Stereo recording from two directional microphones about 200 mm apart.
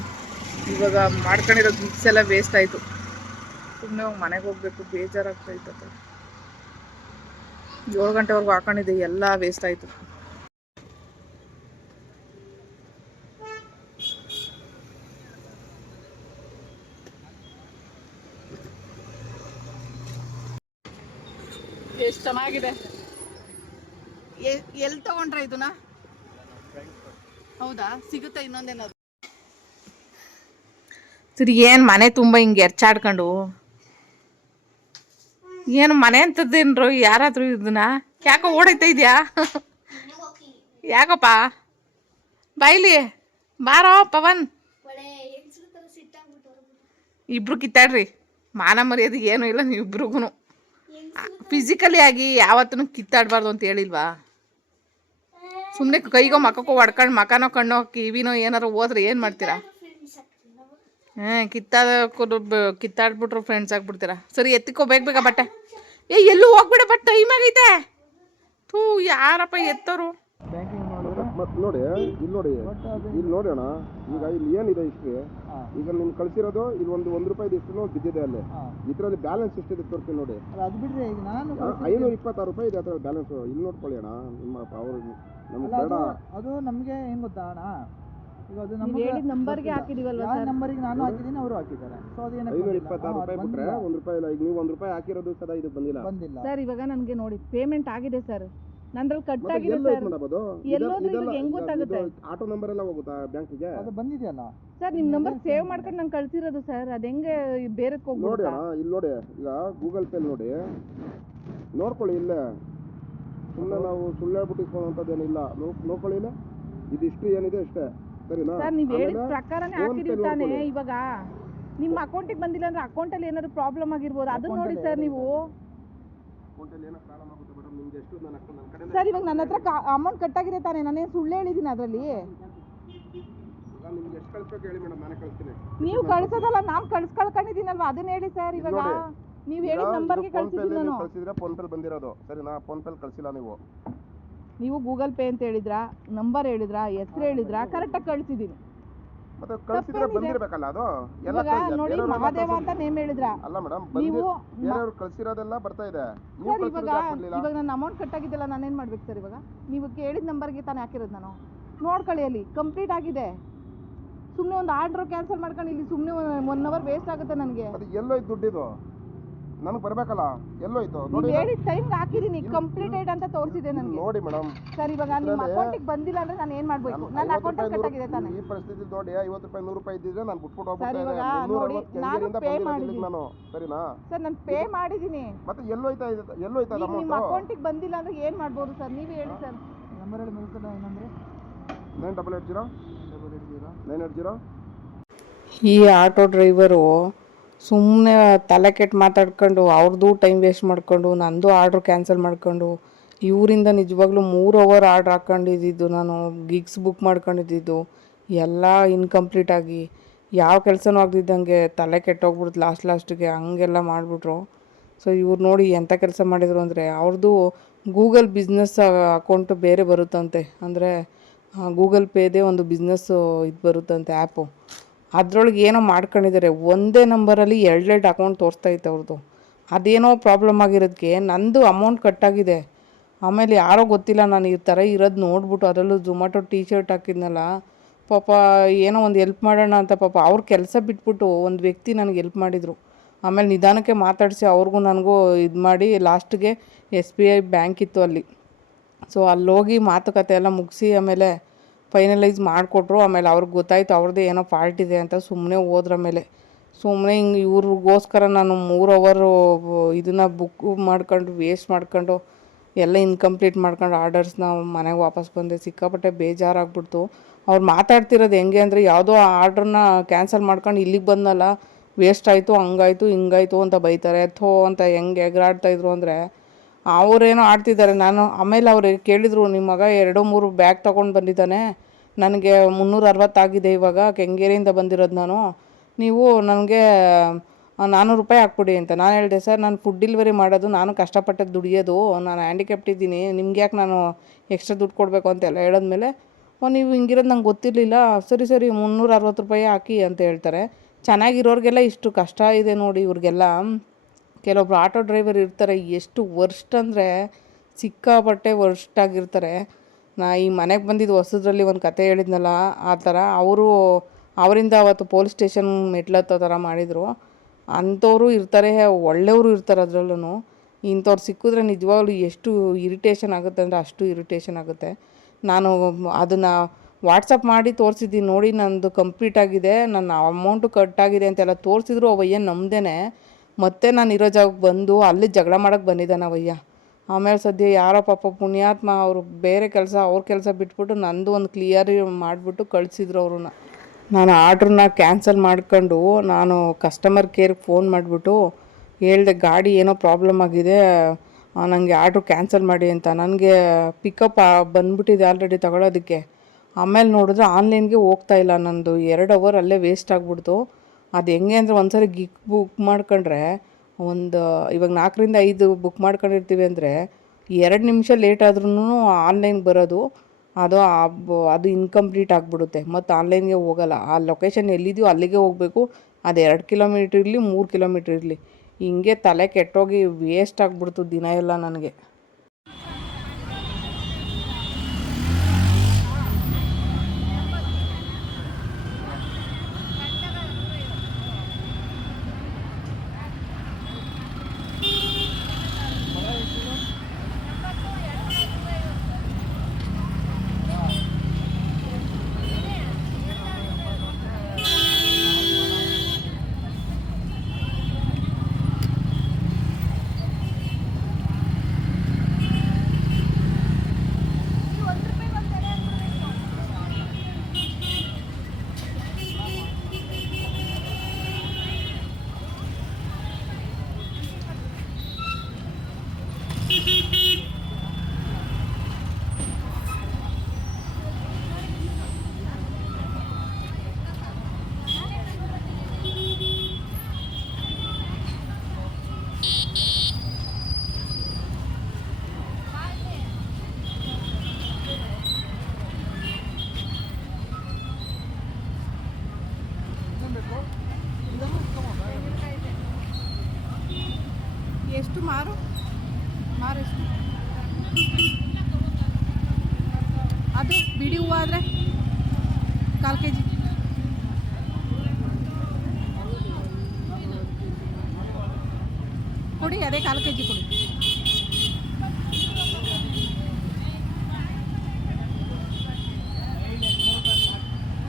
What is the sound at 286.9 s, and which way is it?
Speech, 40° left (ahead or behind).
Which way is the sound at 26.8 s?
10° right (ahead or behind).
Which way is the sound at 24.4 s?
50° left (ahead or behind).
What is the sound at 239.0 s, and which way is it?
Speech, 40° left (ahead or behind).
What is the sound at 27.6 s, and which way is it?
A woman's voice, 55° left (ahead or behind).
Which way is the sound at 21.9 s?
20° left (ahead or behind).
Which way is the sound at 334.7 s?
40° left (ahead or behind).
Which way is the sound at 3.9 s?
5° right (ahead or behind).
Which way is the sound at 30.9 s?
15° right (ahead or behind).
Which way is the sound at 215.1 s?
40° left (ahead or behind).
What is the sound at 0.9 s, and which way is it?
Speech, 5° right (ahead or behind).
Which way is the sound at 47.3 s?
10° right (ahead or behind).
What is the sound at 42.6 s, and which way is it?
A woman's voice, 20° right (ahead or behind).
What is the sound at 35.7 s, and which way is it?
Speech, 15° right (ahead or behind).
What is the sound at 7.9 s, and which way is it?
Speech, 10° right (ahead or behind).